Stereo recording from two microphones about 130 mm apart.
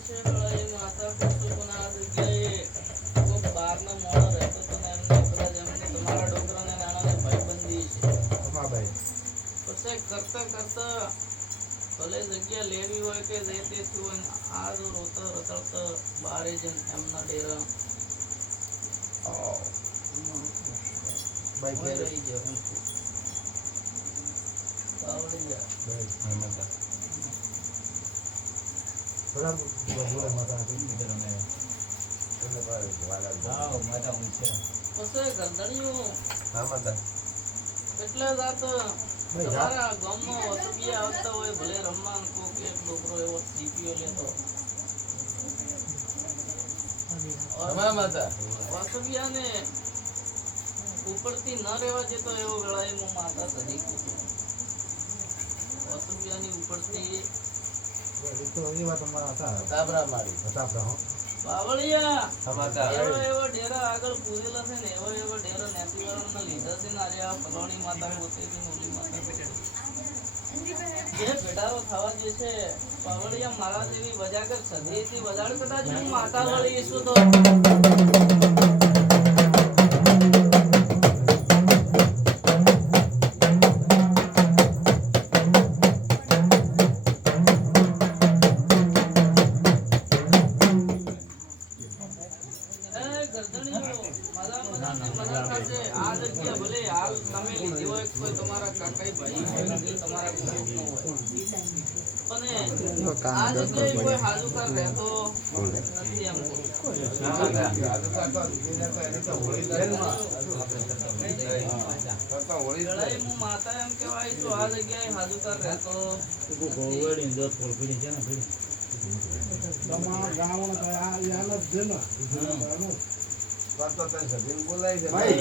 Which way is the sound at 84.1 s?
30° right (ahead or behind).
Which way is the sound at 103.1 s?
25° right (ahead or behind).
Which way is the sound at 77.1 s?
40° right (ahead or behind).